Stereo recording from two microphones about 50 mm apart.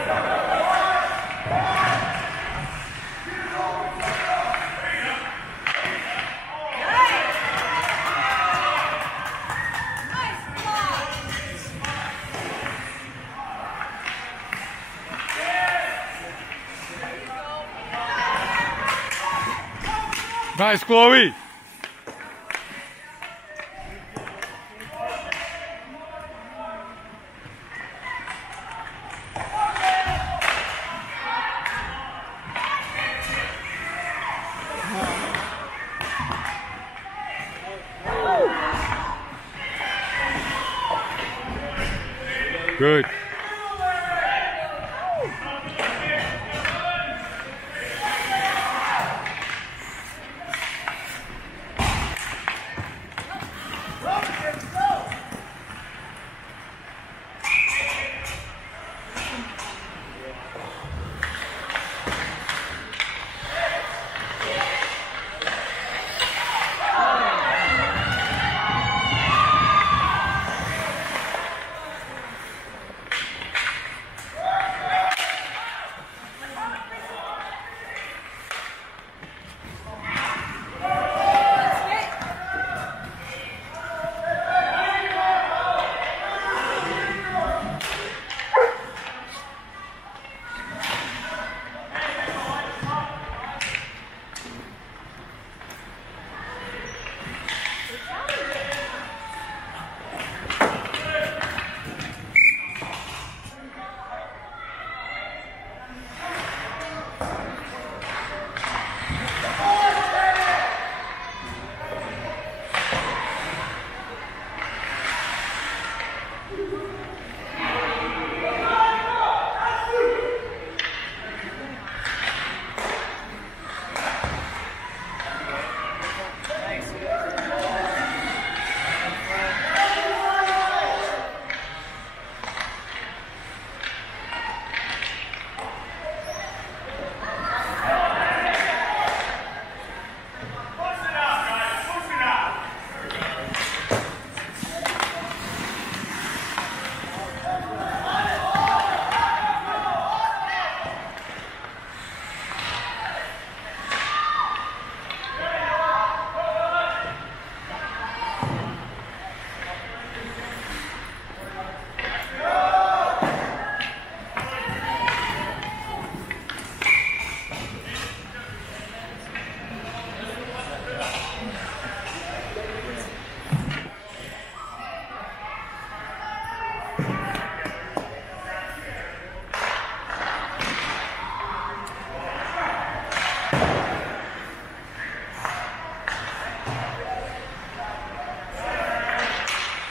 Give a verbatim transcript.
Nice, Chloe. Good.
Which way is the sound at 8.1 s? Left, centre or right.
Centre.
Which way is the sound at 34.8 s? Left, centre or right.
Centre.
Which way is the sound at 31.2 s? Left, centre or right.
Right.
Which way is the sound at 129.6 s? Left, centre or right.
Right.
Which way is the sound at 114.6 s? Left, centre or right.
Right.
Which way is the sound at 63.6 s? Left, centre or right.
Right.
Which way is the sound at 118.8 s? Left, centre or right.
Centre.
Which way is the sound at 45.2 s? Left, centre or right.
Centre.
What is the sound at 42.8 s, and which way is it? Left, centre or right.
Speech, centre.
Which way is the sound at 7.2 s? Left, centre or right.
Centre.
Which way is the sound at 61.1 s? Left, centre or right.
Right.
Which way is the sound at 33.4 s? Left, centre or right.
Centre.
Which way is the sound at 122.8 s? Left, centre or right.
Centre.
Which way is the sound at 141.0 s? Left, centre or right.
Centre.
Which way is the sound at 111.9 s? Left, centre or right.
Centre.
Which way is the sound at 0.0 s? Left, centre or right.
Right.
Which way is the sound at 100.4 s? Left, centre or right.
Right.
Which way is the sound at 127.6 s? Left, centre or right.
Right.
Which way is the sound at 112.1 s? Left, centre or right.
Right.